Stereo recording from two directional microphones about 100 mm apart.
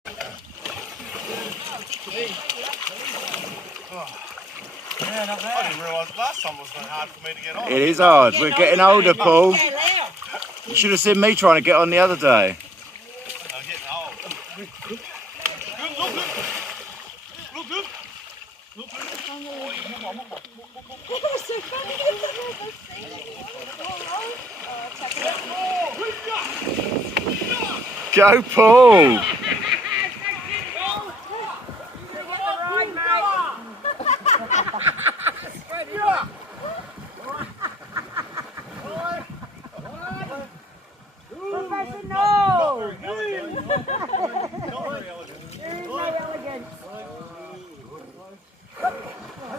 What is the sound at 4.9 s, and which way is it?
Speech, 15° left (ahead or behind).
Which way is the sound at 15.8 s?
Centre (ahead or behind).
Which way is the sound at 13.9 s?
20° right (ahead or behind).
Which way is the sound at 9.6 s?
90° right.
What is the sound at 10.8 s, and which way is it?
Speech, 25° right (ahead or behind).